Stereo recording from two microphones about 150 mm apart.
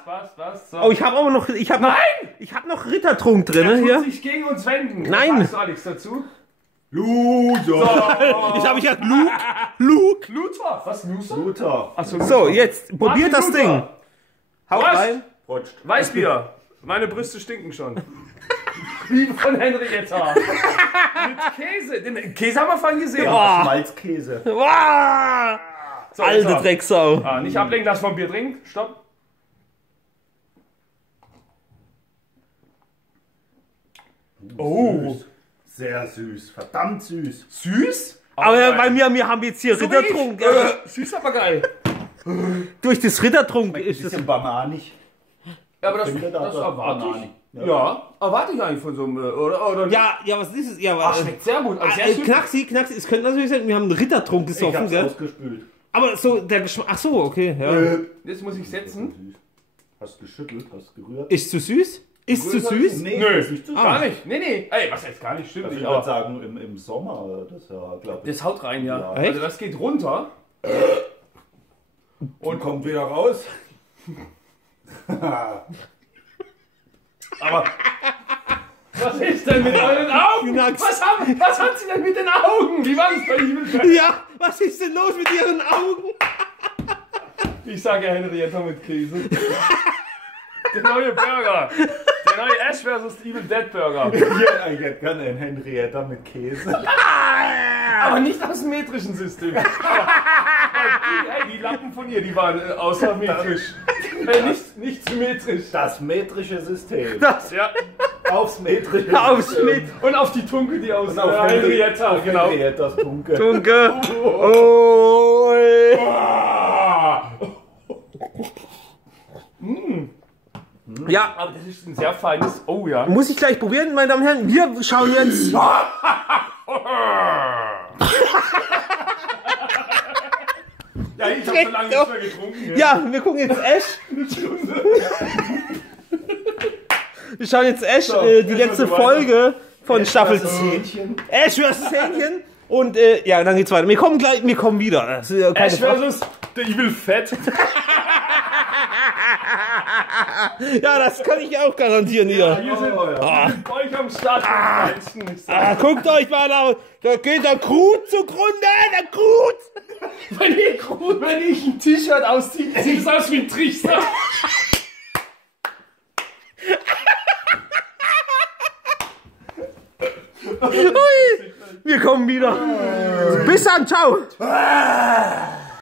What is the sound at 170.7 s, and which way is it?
Speech, 40° right (ahead or behind).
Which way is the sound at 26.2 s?
10° right (ahead or behind).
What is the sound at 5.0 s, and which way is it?
Speech, 15° right (ahead or behind).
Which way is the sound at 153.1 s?
90° right.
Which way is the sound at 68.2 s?
10° left (ahead or behind).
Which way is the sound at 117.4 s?
60° left (ahead or behind).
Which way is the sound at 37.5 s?
10° right (ahead or behind).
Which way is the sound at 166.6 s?
85° right.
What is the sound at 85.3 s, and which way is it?
Laughter, 60° left (ahead or behind).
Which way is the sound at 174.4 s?
15° left (ahead or behind).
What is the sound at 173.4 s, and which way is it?
Speech, 30° left (ahead or behind).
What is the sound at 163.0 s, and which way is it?
Speech, 55° left (ahead or behind).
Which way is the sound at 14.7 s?
20° left (ahead or behind).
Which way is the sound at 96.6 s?
10° right (ahead or behind).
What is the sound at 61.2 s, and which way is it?
Speech, 55° left (ahead or behind).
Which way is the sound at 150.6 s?
45° right (ahead or behind).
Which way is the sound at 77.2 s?
55° left (ahead or behind).